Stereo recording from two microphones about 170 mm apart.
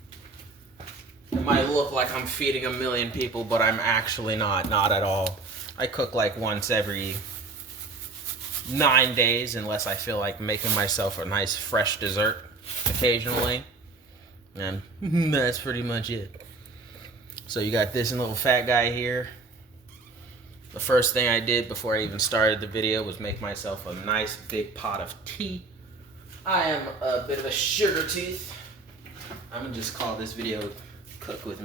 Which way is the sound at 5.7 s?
25° left (ahead or behind).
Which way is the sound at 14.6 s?
20° left (ahead or behind).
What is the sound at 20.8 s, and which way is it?
Speech, 15° left (ahead or behind).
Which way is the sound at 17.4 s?
25° left (ahead or behind).